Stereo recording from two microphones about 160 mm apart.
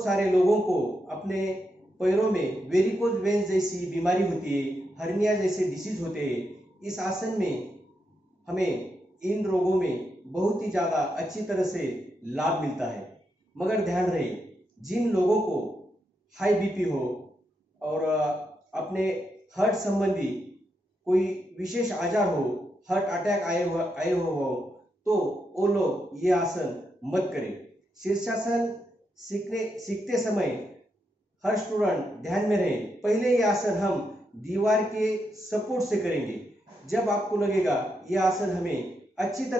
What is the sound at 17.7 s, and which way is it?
A man's voice, 5° right (ahead or behind).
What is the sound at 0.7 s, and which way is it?
A man's voice, centre (ahead or behind).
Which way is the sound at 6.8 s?
5° right (ahead or behind).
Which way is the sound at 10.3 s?
Centre (ahead or behind).